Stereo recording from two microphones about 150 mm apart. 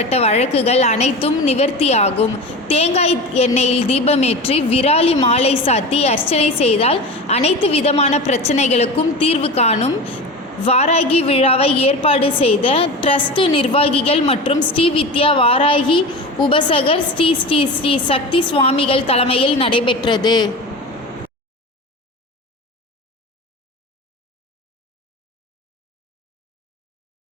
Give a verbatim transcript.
வழக்குகள் அனைத்தும் நிவர்த்தியாகும். தேங்காய் எண்ணெயில் தீபமேற்றி விராலி மாலை சாத்தி அர்ச்சனை செய்தால் அனைத்து விதமான பிரச்சனைகளுக்கும் தீர்வு காணும். வாராகி விழாவை ஏற்பாடு செய்த ட்ரஸ்ட் நிர்வாகிகள் மற்றும் ஸ்ரீ வித்யா வாராகி உபசகர் ஸ்ரீ ஸ்ரீ ஸ்ரீ சக்தி சுவாமிகள் தலைமையில் நடைபெற்றது.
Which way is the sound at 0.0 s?
45° left (ahead or behind).